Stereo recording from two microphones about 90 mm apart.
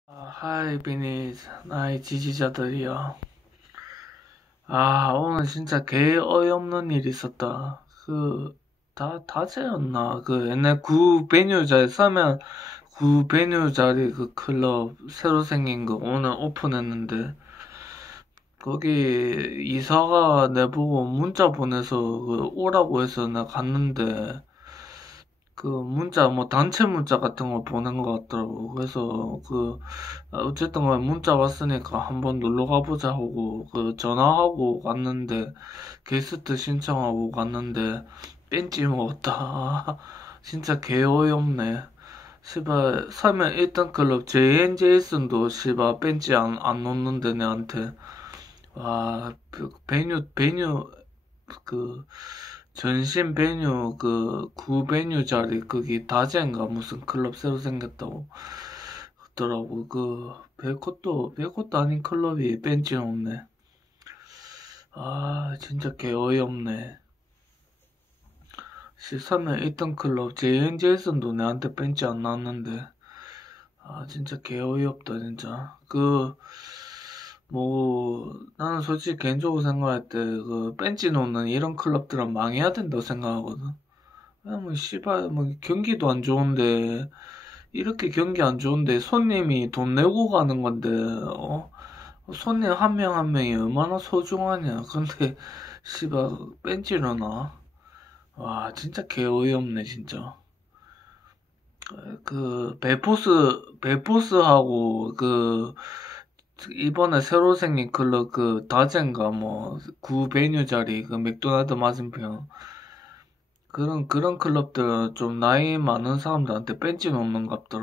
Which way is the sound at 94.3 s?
40° right (ahead or behind).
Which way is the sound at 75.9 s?
40° right (ahead or behind).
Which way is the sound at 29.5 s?
25° right (ahead or behind).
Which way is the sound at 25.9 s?
40° right (ahead or behind).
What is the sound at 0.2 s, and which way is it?
Speech, 40° right (ahead or behind).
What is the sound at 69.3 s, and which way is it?
Speech, 40° right (ahead or behind).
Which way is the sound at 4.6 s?
35° right (ahead or behind).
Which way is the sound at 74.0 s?
45° right (ahead or behind).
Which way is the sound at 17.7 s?
40° right (ahead or behind).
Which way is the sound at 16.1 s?
30° right (ahead or behind).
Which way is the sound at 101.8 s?
40° right (ahead or behind).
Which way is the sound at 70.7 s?
45° right (ahead or behind).